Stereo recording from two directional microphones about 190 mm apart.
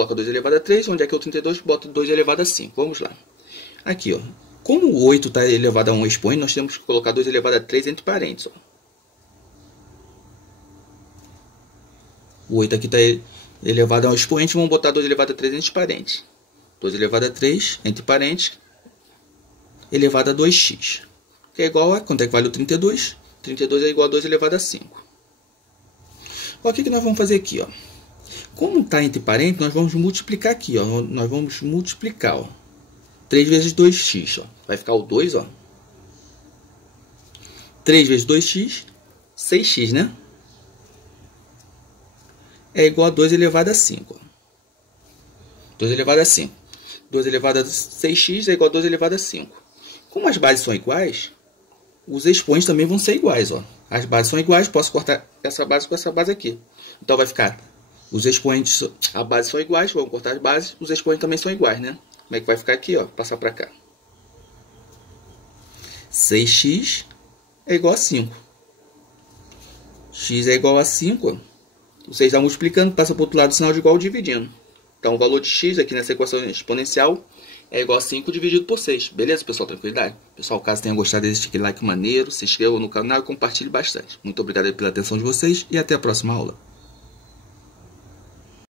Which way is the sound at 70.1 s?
65° left (ahead or behind).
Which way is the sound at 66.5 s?
65° left (ahead or behind).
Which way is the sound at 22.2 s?
60° left (ahead or behind).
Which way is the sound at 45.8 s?
50° left (ahead or behind).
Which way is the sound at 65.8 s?
60° left (ahead or behind).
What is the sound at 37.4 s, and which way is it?
Speech, 60° left (ahead or behind).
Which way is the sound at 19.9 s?
60° left (ahead or behind).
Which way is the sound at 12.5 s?
50° left (ahead or behind).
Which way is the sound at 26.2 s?
55° left (ahead or behind).